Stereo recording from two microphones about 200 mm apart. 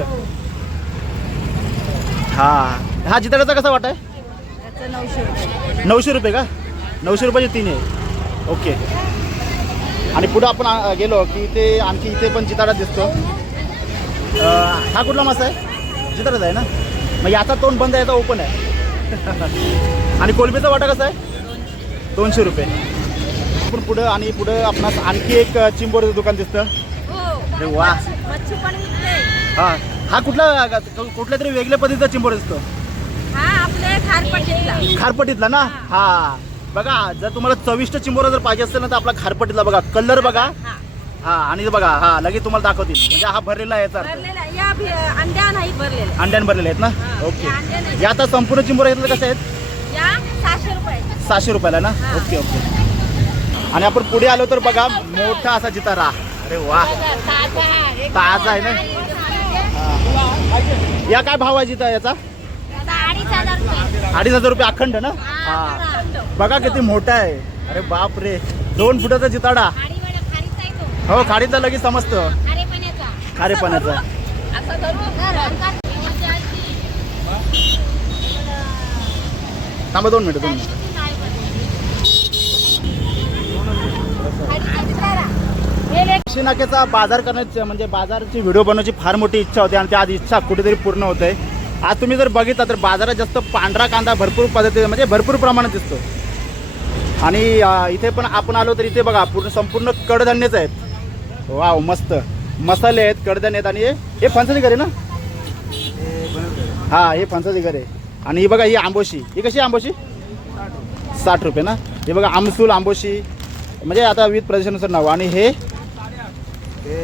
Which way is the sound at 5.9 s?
5° right (ahead or behind).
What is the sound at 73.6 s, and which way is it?
Speech, 10° right (ahead or behind).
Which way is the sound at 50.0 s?
Centre (ahead or behind).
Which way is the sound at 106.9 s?
10° left (ahead or behind).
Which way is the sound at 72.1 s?
30° right (ahead or behind).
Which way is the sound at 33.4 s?
Centre (ahead or behind).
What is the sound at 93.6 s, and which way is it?
Speech, centre (ahead or behind).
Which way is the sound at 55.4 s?
5° right (ahead or behind).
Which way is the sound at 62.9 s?
5° left (ahead or behind).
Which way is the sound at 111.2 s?
5° left (ahead or behind).